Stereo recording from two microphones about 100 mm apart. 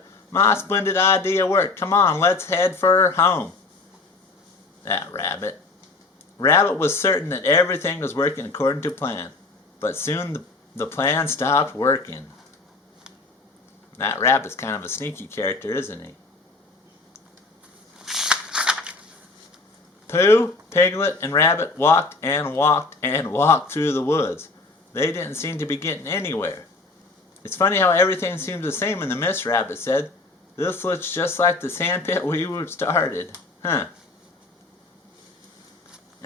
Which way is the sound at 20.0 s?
25° left (ahead or behind).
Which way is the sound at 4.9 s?
25° left (ahead or behind).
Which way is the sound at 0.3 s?
25° left (ahead or behind).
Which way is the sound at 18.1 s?
5° right (ahead or behind).